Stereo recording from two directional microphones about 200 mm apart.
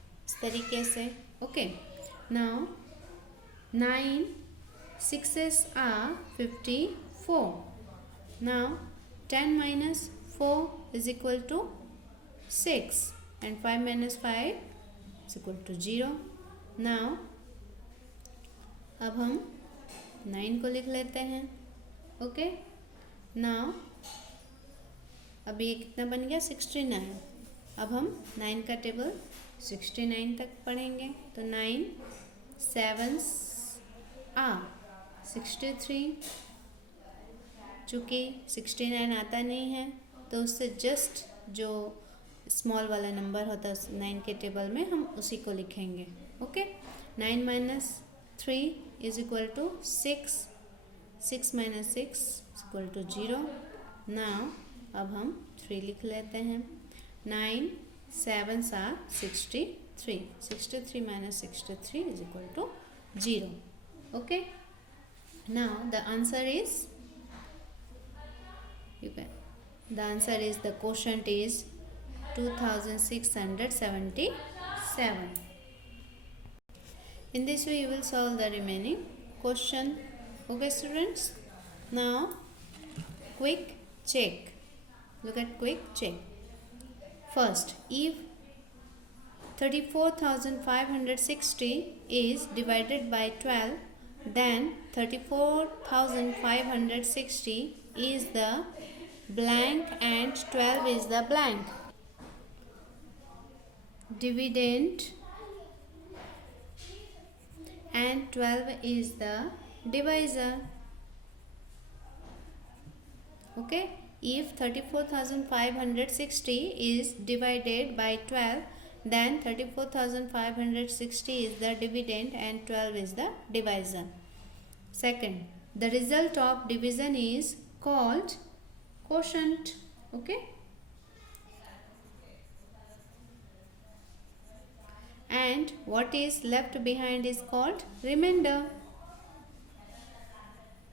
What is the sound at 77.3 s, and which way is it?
A woman's voice, 40° right (ahead or behind).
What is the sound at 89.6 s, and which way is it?
A woman's voice, 40° right (ahead or behind).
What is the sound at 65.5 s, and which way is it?
A woman's voice, 40° right (ahead or behind).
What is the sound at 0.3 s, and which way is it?
A woman's voice, 35° right (ahead or behind).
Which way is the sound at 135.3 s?
40° right (ahead or behind).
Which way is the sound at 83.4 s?
40° right (ahead or behind).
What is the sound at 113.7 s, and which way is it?
A woman's voice, 40° right (ahead or behind).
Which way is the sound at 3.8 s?
45° right (ahead or behind).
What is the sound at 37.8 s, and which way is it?
A woman's voice, 40° right (ahead or behind).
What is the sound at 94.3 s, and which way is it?
A woman's voice, 35° right (ahead or behind).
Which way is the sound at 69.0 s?
45° right (ahead or behind).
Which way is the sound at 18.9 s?
40° right (ahead or behind).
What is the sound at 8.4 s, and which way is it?
A woman's voice, 40° right (ahead or behind).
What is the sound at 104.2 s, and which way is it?
A woman's voice, 45° right (ahead or behind).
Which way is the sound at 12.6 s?
40° right (ahead or behind).